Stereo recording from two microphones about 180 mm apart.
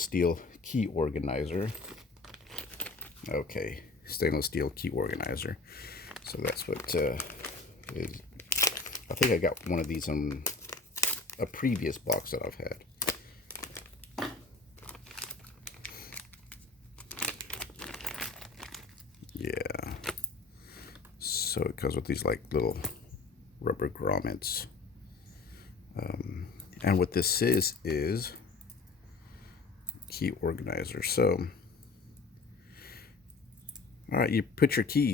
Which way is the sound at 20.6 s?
60° left (ahead or behind).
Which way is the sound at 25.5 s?
60° left (ahead or behind).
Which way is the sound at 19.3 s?
60° left (ahead or behind).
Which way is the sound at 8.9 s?
50° left (ahead or behind).